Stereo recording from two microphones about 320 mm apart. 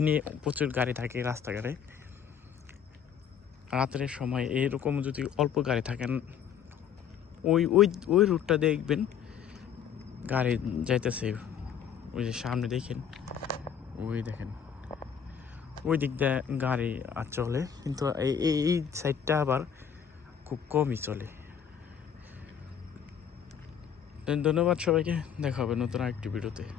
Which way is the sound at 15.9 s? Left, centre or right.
Centre.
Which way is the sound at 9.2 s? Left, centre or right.
Centre.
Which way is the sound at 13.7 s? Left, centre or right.
Centre.